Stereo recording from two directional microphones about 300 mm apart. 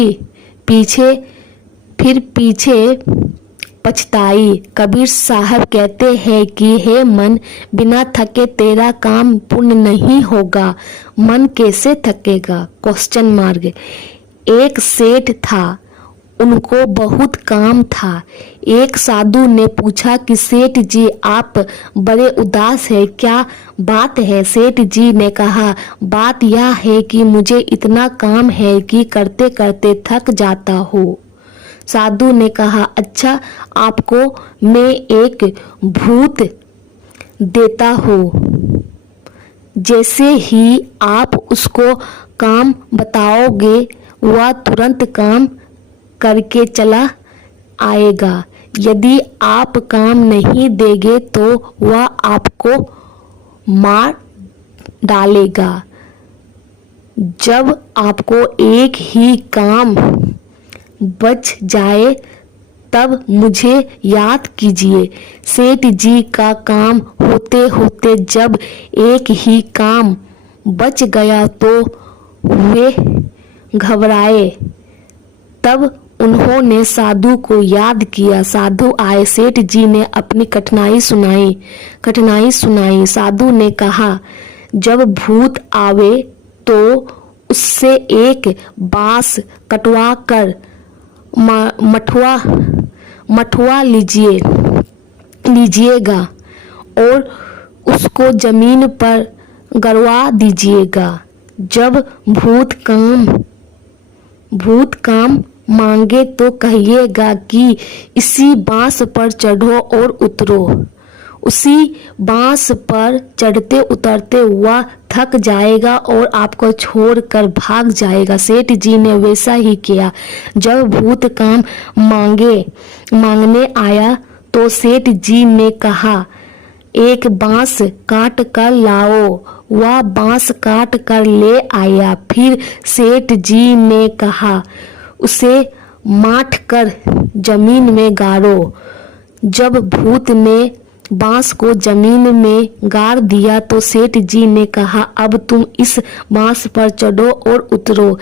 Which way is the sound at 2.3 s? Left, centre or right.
Left.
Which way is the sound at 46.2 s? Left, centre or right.
Left.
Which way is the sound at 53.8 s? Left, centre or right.
Left.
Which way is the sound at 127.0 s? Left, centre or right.
Left.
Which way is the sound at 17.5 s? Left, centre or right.
Left.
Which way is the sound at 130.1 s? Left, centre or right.
Left.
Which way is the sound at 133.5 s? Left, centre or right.
Left.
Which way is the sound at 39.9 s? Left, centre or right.
Left.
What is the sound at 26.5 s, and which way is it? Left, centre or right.
Speech, left.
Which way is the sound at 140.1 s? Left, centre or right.
Left.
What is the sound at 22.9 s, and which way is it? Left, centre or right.
Speech, left.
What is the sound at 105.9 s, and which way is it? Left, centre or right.
Speech, left.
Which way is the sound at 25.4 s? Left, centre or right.
Left.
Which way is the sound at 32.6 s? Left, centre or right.
Left.